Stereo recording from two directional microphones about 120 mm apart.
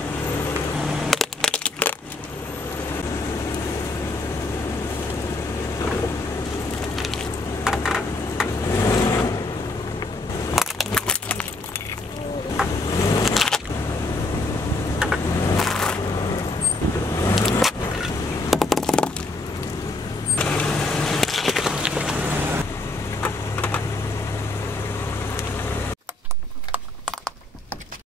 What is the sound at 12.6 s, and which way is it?
Vehicle, 5° right (ahead or behind).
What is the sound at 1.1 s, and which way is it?
Crushing, 5° left (ahead or behind).